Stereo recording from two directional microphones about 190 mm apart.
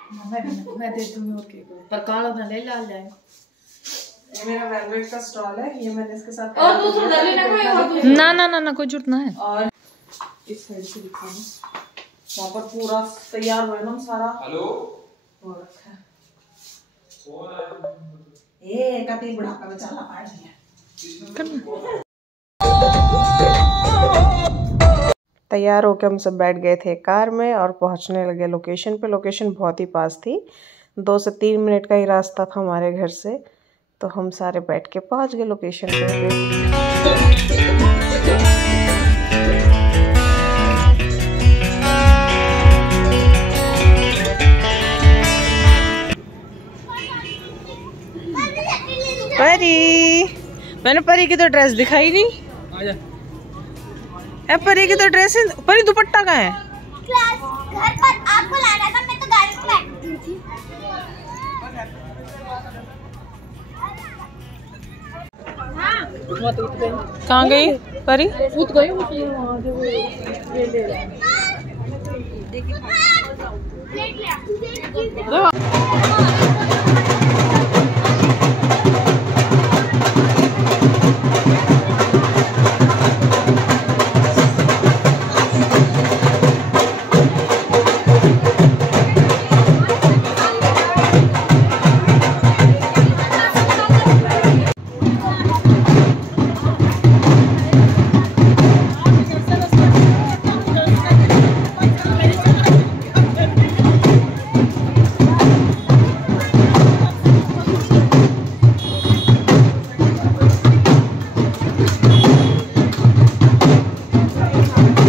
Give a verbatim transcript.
मैं मैं दे दूंगी और केक पर काला ना ले लाल ले। ये मेरा वेलवेट का स्टॉल है, ये मैंने इसके साथ और तू तो ले ना कोई ना ना ना ना कोई जरूरत ना है। और इस साइड से दिखाऊं वहां पर पूरा तैयार हुआ है ना सारा। हेलो हो रखा है ए कभी बुढ़ापा में चला पाड़ दिया। तैयार होकर हम सब बैठ गए थे कार में और पहुंचने लगे लोकेशन पे। लोकेशन बहुत ही पास थी, दो से तीन मिनट का ही रास्ता था हमारे घर से, तो हम सारे बैठ के पहुंच गए लोकेशन पे। परी, मैंने परी की तो ड्रेस दिखाई नहीं। आजा। ए परी की तो ड्रेस, परी दुपट्टा कहाँ है? घर पर आपको लाना था, मैं तो गाड़ी में बैठी थी। कहाँ गई परी? कूद गई वो वहाँ से, वो ये ले रहा है।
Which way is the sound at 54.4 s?
10° left (ahead or behind).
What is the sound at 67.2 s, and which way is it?
A woman's voice, 20° left (ahead or behind).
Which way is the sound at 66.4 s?
10° right (ahead or behind).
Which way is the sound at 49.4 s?
10° left (ahead or behind).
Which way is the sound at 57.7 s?
15° left (ahead or behind).